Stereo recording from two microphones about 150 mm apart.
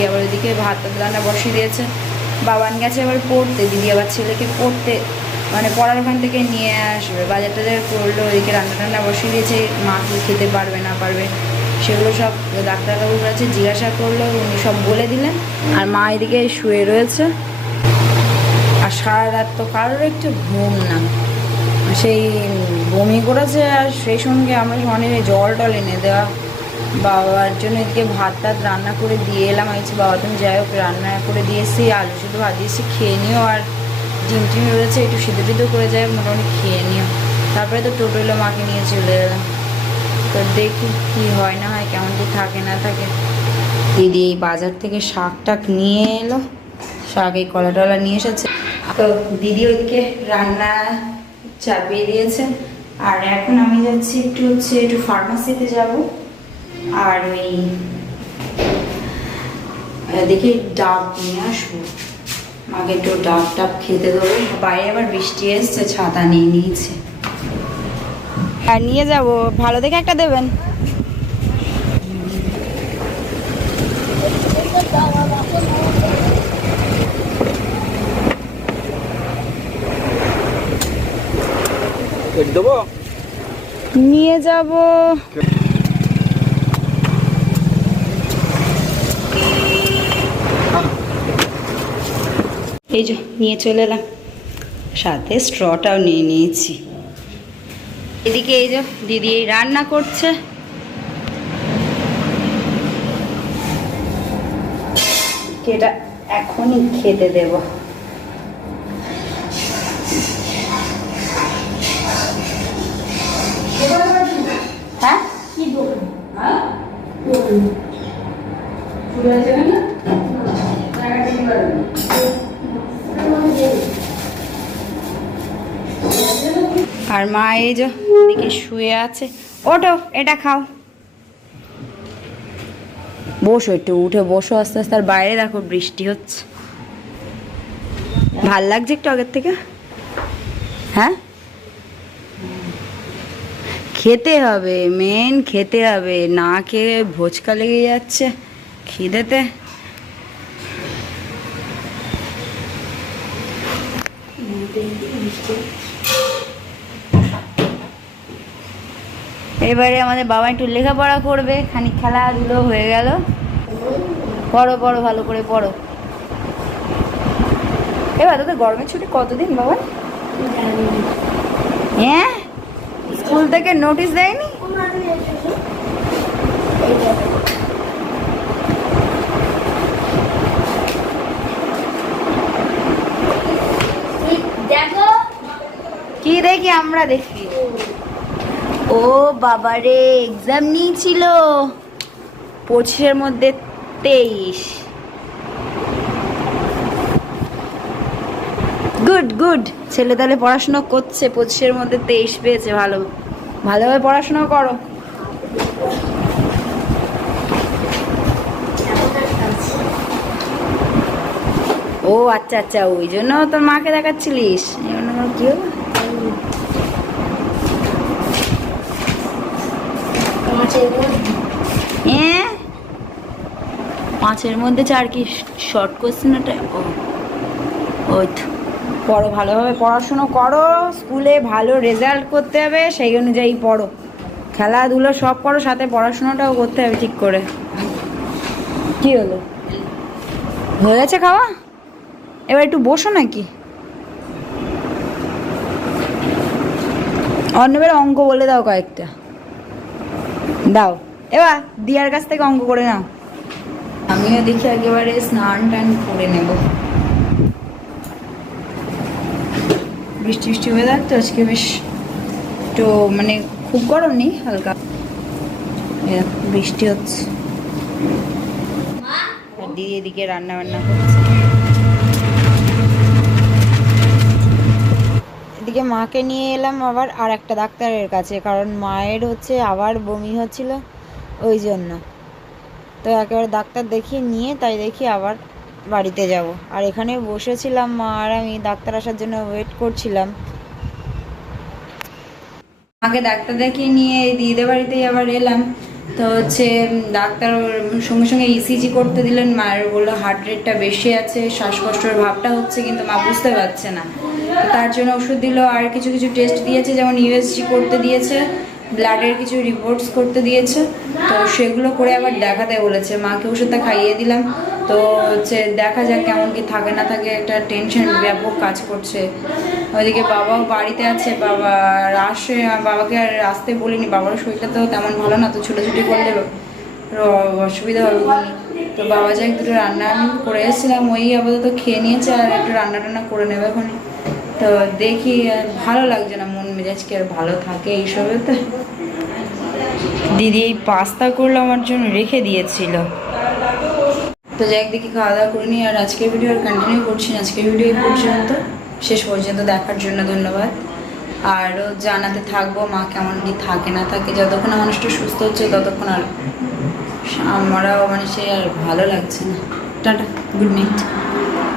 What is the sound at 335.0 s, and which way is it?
A woman's voice, centre (ahead or behind).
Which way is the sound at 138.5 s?
5° right (ahead or behind).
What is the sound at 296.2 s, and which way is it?
A woman's voice, 5° left (ahead or behind).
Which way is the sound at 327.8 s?
Centre (ahead or behind).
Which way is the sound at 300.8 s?
5° left (ahead or behind).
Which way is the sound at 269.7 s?
5° right (ahead or behind).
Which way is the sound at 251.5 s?
15° right (ahead or behind).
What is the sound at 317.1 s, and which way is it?
A woman's voice, centre (ahead or behind).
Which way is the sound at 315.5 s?
Centre (ahead or behind).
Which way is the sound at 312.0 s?
5° left (ahead or behind).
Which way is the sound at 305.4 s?
5° left (ahead or behind).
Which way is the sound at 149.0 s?
Centre (ahead or behind).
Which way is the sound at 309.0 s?
5° left (ahead or behind).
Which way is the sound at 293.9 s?
5° left (ahead or behind).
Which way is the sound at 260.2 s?
Centre (ahead or behind).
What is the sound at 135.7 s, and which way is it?
A woman's voice, 5° right (ahead or behind).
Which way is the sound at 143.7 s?
20° right (ahead or behind).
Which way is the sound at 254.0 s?
5° left (ahead or behind).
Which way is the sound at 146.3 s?
5° left (ahead or behind).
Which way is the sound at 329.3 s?
Centre (ahead or behind).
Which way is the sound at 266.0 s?
5° left (ahead or behind).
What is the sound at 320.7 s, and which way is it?
A woman's voice, 5° left (ahead or behind).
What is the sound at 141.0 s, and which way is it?
Speech, 25° right (ahead or behind).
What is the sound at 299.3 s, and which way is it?
A woman's voice, 5° left (ahead or behind).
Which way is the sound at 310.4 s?
5° left (ahead or behind).